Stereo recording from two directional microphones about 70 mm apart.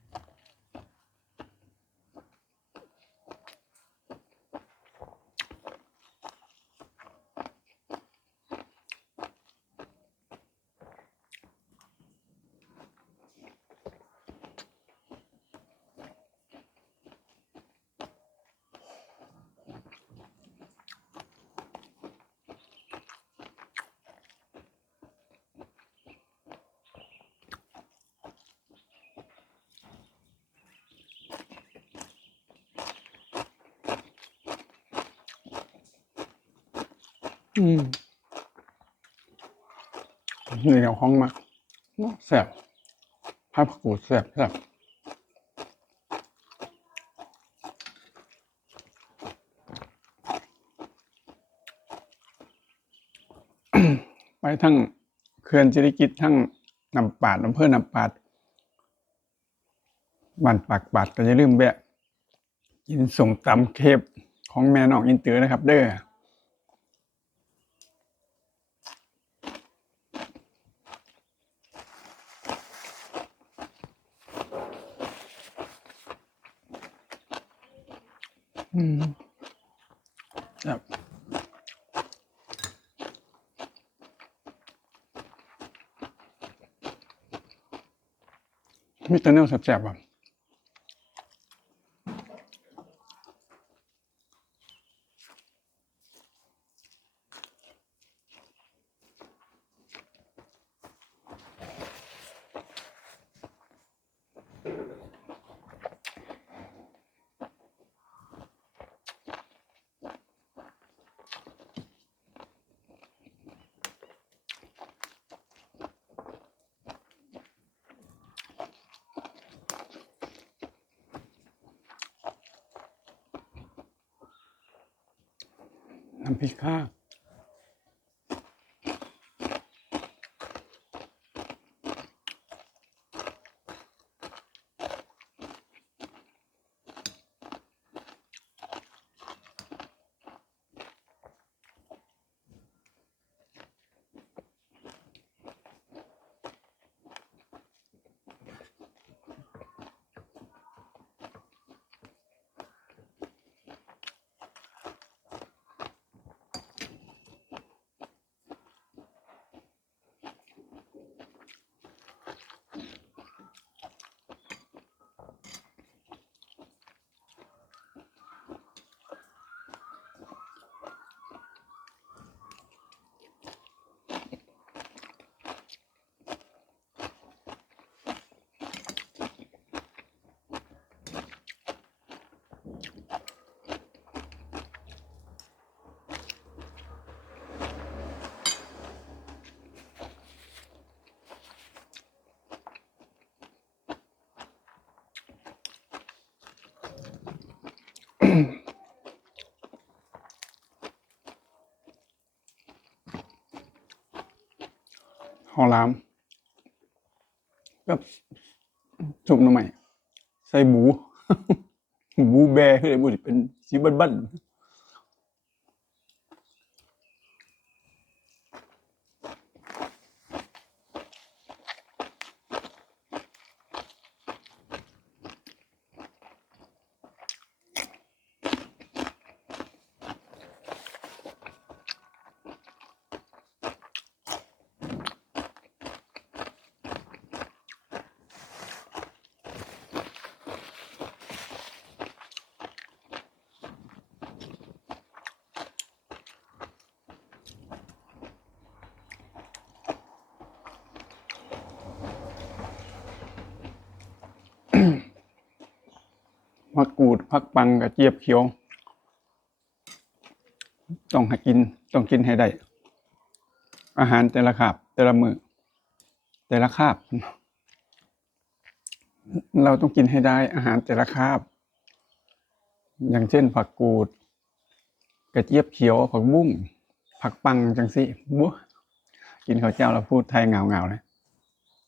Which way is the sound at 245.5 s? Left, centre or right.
Centre.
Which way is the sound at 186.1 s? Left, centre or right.
Left.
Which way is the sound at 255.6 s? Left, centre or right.
Left.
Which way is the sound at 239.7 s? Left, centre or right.
Centre.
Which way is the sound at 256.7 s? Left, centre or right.
Left.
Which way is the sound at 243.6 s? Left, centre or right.
Centre.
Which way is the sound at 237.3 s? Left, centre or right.
Left.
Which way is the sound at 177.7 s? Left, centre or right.
Centre.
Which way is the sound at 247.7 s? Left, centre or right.
Left.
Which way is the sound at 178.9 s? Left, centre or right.
Left.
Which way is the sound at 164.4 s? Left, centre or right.
Centre.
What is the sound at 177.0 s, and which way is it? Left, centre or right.
Biting, left.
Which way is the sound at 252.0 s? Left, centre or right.
Centre.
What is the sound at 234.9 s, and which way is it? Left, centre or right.
Biting, left.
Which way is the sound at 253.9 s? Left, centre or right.
Left.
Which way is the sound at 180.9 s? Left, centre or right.
Centre.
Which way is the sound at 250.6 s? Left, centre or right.
Left.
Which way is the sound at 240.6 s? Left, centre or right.
Centre.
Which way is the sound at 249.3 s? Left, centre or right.
Left.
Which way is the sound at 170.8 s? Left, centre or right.
Left.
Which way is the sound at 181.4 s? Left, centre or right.
Centre.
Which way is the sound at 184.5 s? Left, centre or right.
Left.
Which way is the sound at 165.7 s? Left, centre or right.
Centre.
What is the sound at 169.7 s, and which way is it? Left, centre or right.
Whistling, left.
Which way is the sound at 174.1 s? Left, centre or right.
Centre.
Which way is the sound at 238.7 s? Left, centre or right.
Left.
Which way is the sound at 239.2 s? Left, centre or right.
Centre.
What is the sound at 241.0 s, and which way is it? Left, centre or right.
Walk, centre.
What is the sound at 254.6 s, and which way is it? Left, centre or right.
Throat clearing, left.